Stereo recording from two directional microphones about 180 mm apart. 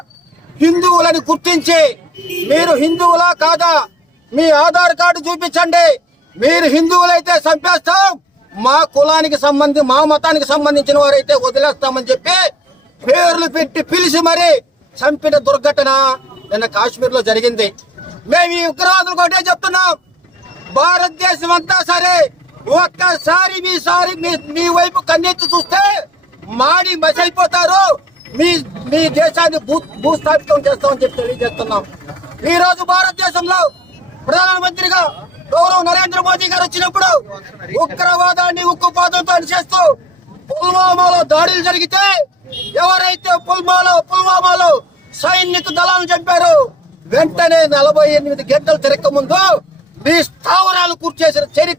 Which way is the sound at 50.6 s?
30° right (ahead or behind).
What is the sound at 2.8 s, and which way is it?
Speech, 30° right (ahead or behind).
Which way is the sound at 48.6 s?
30° right (ahead or behind).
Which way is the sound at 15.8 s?
30° right (ahead or behind).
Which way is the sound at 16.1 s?
5° right (ahead or behind).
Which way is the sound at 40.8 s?
30° right (ahead or behind).